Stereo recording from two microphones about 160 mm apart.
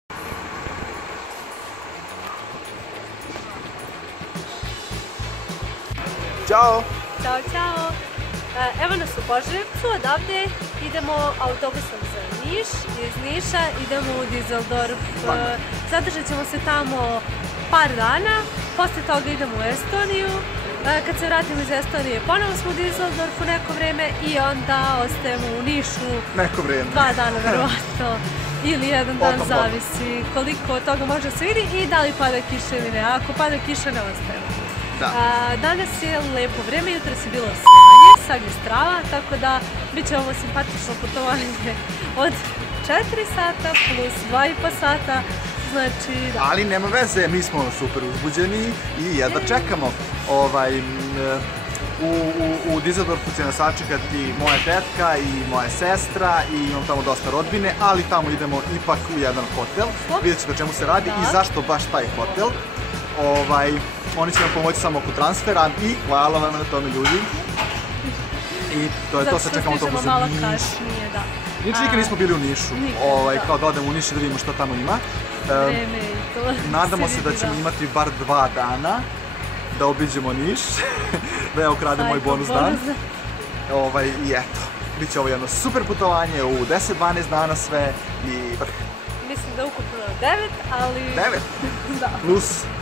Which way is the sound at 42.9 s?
5° left (ahead or behind).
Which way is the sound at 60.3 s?
20° right (ahead or behind).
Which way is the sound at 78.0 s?
10° right (ahead or behind).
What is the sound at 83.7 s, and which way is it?
Speech, 15° right (ahead or behind).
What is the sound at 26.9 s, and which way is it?
Speech, 5° left (ahead or behind).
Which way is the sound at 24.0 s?
Centre (ahead or behind).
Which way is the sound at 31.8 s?
Centre (ahead or behind).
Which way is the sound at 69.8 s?
5° left (ahead or behind).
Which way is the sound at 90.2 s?
Centre (ahead or behind).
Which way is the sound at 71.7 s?
20° right (ahead or behind).